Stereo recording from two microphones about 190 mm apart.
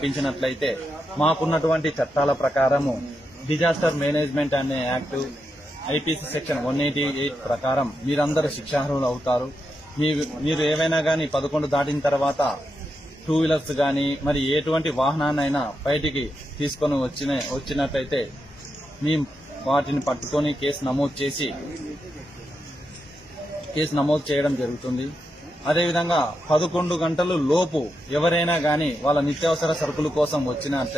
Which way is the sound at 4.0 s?
5° left (ahead or behind).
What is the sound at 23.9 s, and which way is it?
A man's voice, 5° left (ahead or behind).